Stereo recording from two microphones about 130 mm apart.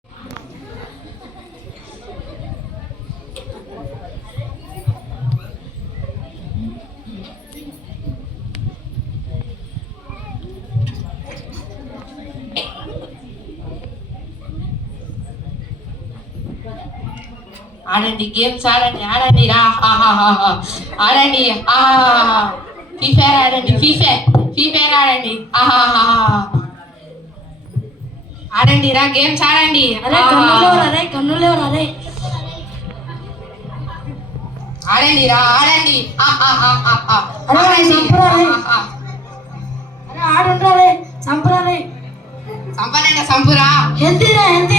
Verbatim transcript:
ఆడండి గేమ్స్ ఆడండి ఆడండి ఆడండి ఫ్రీ ఫైర్ ఆడండి ఫ్రీ ఫైర్ ఫ్రీ ఫైర్ ఆడండి ఆడండి రా గేమ్స్ ఆడండి అరే కన్నులు అరే ఆడండి రా ఆడండి ఆడుండ్రా సంపురా సంపనంటే సంపురా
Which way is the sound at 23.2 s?
35° left (ahead or behind).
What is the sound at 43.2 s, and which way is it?
A woman's voice, centre (ahead or behind).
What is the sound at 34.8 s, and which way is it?
A woman's voice, 30° left (ahead or behind).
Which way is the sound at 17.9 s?
10° right (ahead or behind).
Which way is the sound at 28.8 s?
5° right (ahead or behind).